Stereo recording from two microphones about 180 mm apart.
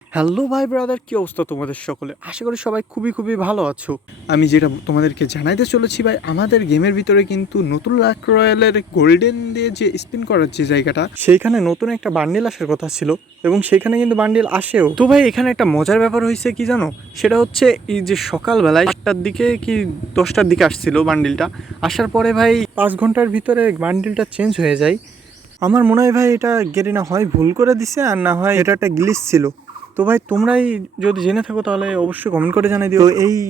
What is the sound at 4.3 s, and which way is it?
Speech, 70° left (ahead or behind).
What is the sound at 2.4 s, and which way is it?
Speech, 5° right (ahead or behind).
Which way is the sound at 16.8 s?
Centre (ahead or behind).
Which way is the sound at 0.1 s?
5° right (ahead or behind).